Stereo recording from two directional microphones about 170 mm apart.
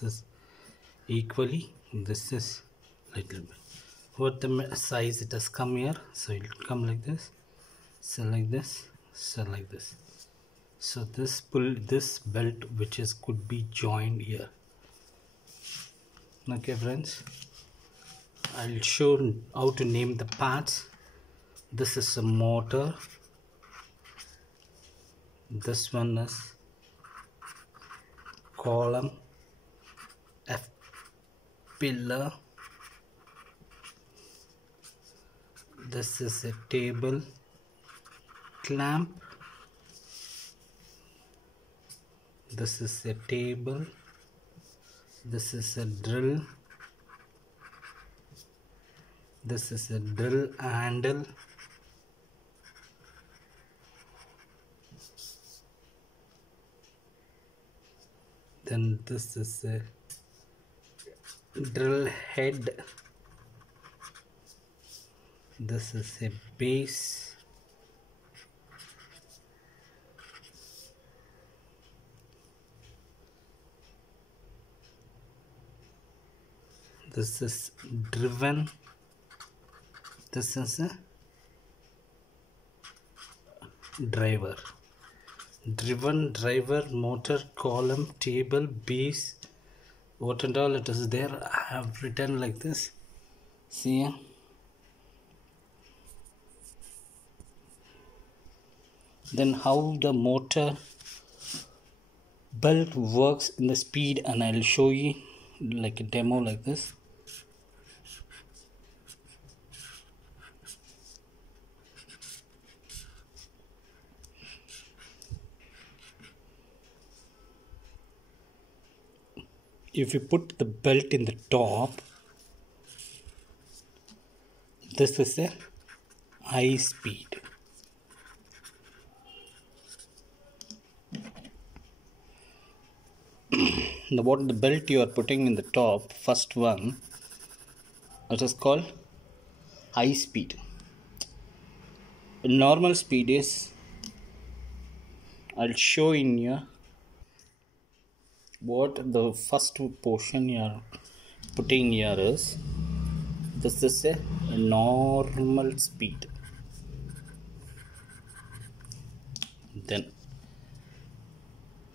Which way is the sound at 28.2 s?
10° right (ahead or behind).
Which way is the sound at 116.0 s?
5° left (ahead or behind).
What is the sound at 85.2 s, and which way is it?
Speech, 5° right (ahead or behind).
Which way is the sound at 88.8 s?
5° right (ahead or behind).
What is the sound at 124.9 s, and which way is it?
Speech, 10° right (ahead or behind).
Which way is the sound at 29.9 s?
Centre (ahead or behind).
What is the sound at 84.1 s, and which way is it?
Speech, 10° left (ahead or behind).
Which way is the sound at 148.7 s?
25° right (ahead or behind).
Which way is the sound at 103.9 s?
Centre (ahead or behind).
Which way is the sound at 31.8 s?
Centre (ahead or behind).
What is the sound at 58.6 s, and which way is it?
Speech, 10° right (ahead or behind).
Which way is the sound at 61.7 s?
5° right (ahead or behind).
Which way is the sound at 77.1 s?
Centre (ahead or behind).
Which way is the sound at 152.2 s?
30° right (ahead or behind).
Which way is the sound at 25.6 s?
5° right (ahead or behind).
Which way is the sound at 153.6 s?
20° right (ahead or behind).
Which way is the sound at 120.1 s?
10° right (ahead or behind).